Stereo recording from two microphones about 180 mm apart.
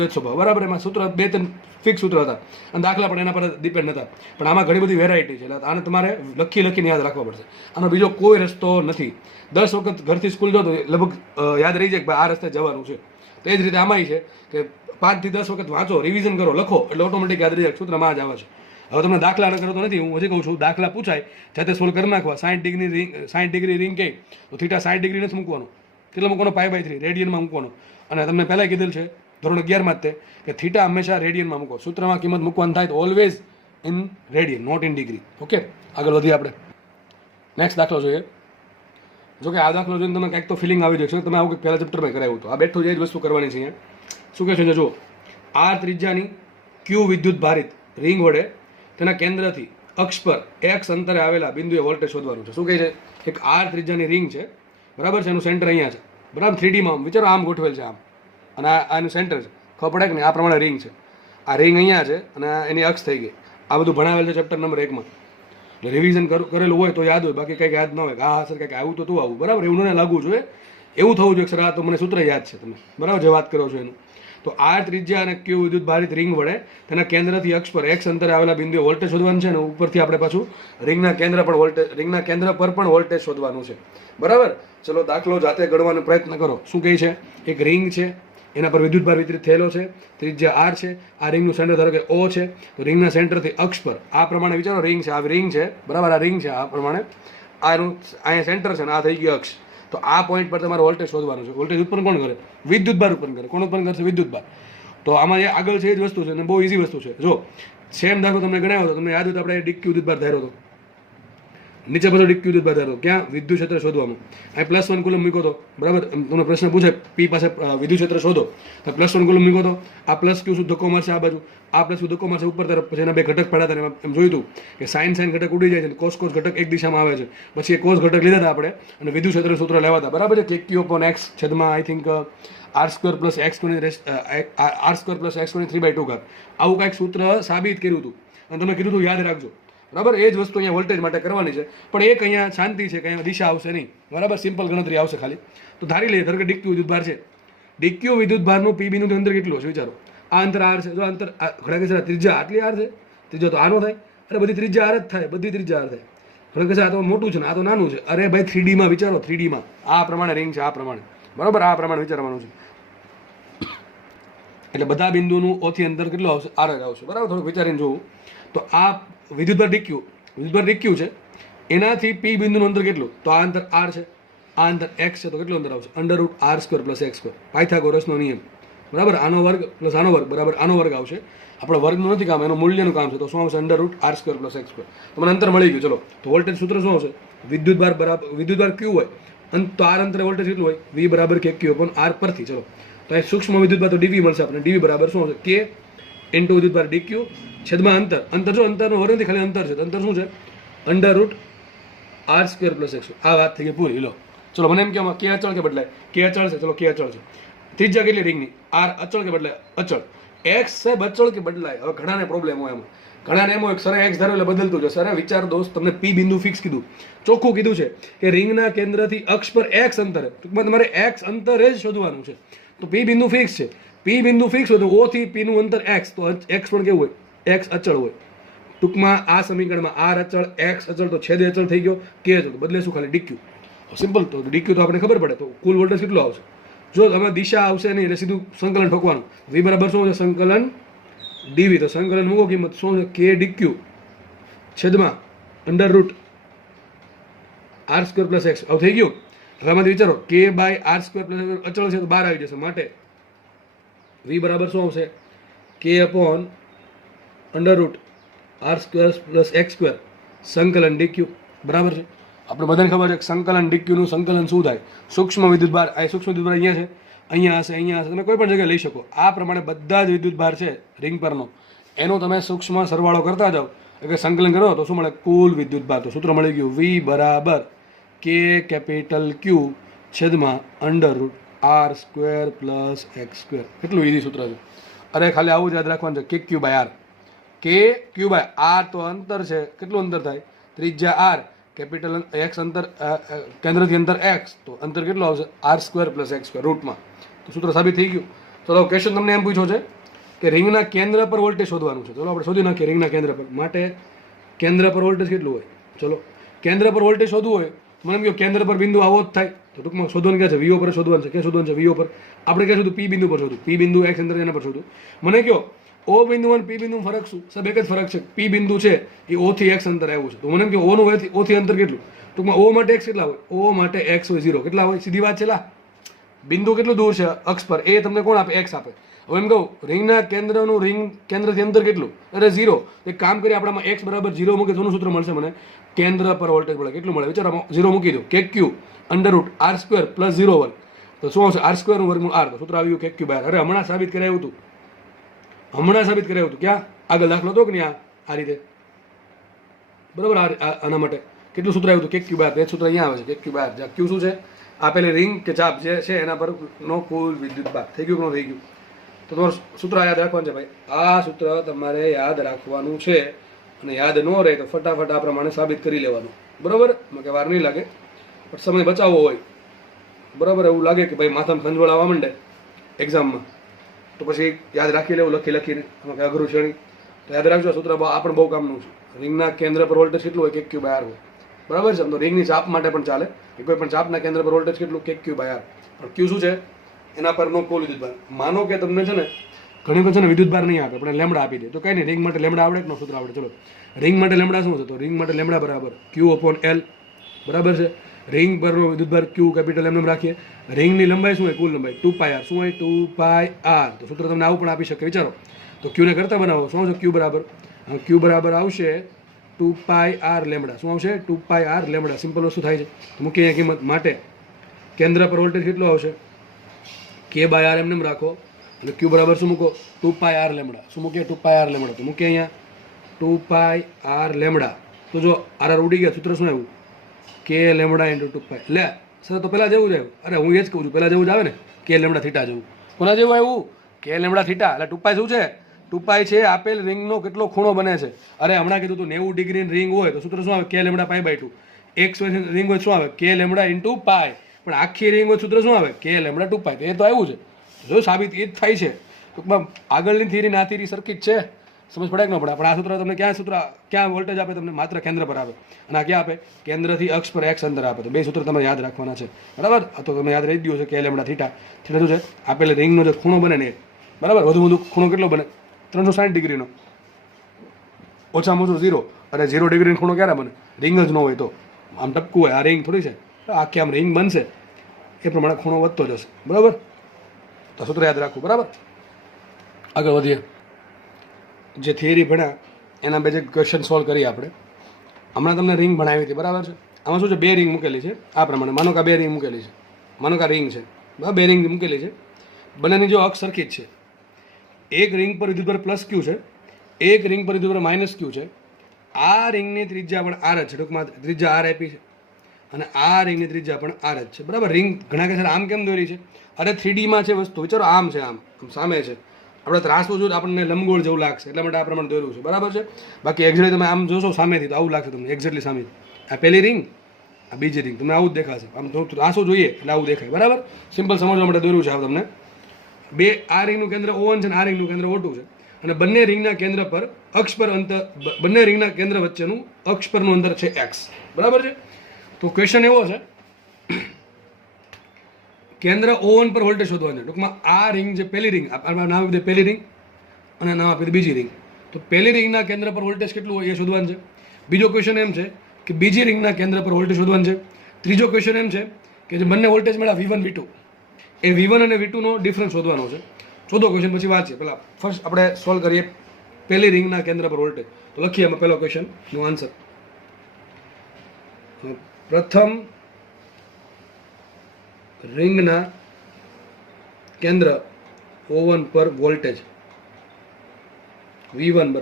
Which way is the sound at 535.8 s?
65° left (ahead or behind).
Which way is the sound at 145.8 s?
60° left (ahead or behind).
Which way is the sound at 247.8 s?
65° left (ahead or behind).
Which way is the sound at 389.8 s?
30° left (ahead or behind).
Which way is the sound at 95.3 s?
15° left (ahead or behind).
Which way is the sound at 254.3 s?
60° left (ahead or behind).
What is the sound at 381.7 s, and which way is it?
A man's voice, 20° left (ahead or behind).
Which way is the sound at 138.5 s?
40° left (ahead or behind).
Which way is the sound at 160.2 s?
10° left (ahead or behind).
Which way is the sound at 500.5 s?
60° left (ahead or behind).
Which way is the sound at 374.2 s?
20° left (ahead or behind).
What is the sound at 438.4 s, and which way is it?
A man's voice, 35° left (ahead or behind).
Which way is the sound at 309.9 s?
50° left (ahead or behind).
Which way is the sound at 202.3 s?
60° left (ahead or behind).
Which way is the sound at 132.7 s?
25° left (ahead or behind).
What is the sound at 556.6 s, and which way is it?
A man's voice, 55° left (ahead or behind).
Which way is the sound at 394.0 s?
60° left (ahead or behind).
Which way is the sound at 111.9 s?
60° left (ahead or behind).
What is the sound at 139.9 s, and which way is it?
A man's voice, 25° left (ahead or behind).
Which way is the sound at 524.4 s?
60° left (ahead or behind).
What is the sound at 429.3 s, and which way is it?
A man's voice, 60° left (ahead or behind).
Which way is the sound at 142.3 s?
55° left (ahead or behind).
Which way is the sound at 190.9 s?
60° left (ahead or behind).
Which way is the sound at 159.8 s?
30° left (ahead or behind).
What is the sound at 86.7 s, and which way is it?
A man's voice, 45° left (ahead or behind).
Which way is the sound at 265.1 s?
20° left (ahead or behind).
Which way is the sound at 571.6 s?
60° left (ahead or behind).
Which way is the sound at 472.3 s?
45° left (ahead or behind).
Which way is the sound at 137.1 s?
60° left (ahead or behind).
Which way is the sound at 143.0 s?
45° left (ahead or behind).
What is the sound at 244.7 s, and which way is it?
Speech, 60° left (ahead or behind).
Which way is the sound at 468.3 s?
25° left (ahead or behind).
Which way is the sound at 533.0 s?
45° left (ahead or behind).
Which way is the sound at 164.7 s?
35° left (ahead or behind).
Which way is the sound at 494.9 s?
45° left (ahead or behind).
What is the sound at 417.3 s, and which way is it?
Speech, 60° left (ahead or behind).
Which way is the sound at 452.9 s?
45° left (ahead or behind).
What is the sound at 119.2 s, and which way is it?
A man's voice, 55° left (ahead or behind).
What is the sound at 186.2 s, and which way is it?
A man's voice, 50° left (ahead or behind).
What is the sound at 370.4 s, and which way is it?
A man's voice, 30° left (ahead or behind).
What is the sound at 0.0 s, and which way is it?
A man's voice, 30° left (ahead or behind).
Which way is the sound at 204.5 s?
30° left (ahead or behind).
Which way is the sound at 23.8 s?
40° left (ahead or behind).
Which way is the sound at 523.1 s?
55° left (ahead or behind).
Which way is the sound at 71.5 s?
40° left (ahead or behind).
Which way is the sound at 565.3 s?
65° left (ahead or behind).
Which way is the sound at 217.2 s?
65° left (ahead or behind).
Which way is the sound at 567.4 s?
65° left (ahead or behind).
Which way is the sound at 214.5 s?
20° left (ahead or behind).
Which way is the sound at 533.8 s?
65° left (ahead or behind).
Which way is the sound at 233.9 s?
40° left (ahead or behind).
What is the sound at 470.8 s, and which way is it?
Speech, 25° left (ahead or behind).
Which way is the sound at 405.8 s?
60° left (ahead or behind).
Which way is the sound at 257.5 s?
60° left (ahead or behind).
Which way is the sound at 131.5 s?
45° left (ahead or behind).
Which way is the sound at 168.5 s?
50° left (ahead or behind).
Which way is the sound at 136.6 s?
45° left (ahead or behind).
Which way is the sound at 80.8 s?
15° left (ahead or behind).